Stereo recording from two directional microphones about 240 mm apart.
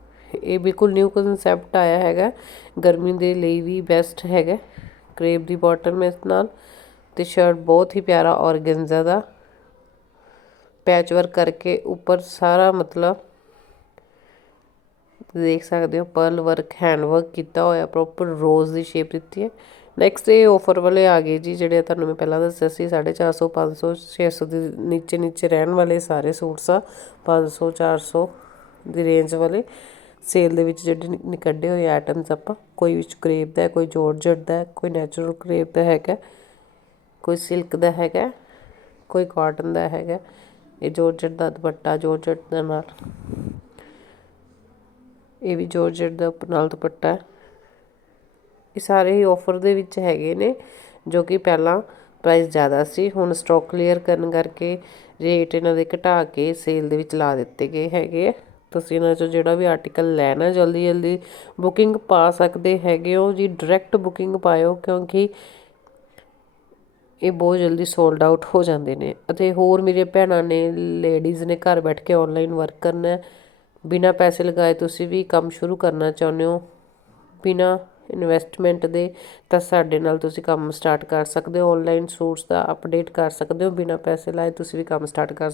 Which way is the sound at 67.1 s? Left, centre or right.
Centre.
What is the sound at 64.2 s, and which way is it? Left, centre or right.
Speech, centre.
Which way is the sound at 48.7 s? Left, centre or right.
Centre.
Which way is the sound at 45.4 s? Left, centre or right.
Centre.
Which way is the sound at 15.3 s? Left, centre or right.
Centre.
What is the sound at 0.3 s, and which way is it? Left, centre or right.
Speech, centre.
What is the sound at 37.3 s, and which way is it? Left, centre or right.
A woman's voice, centre.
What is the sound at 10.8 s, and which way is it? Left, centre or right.
Speech, centre.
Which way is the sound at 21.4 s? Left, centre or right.
Centre.